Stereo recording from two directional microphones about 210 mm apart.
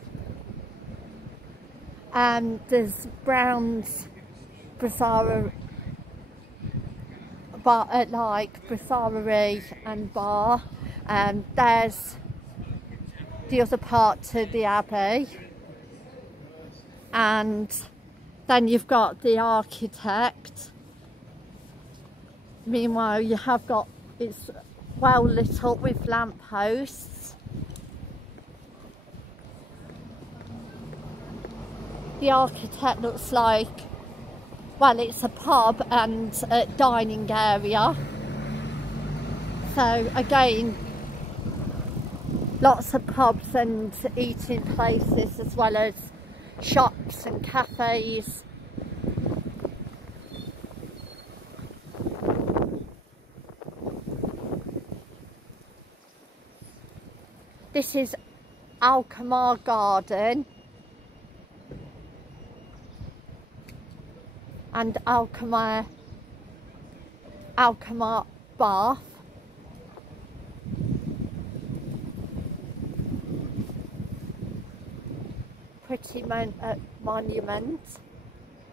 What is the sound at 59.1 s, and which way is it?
Speech, 20° right (ahead or behind).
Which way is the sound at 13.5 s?
Centre (ahead or behind).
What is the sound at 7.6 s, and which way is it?
A woman's voice, 5° right (ahead or behind).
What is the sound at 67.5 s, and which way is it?
Speech, 10° right (ahead or behind).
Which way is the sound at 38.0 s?
55° left (ahead or behind).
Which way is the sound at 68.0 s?
20° right (ahead or behind).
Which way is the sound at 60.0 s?
5° right (ahead or behind).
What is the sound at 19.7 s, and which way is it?
Speech, centre (ahead or behind).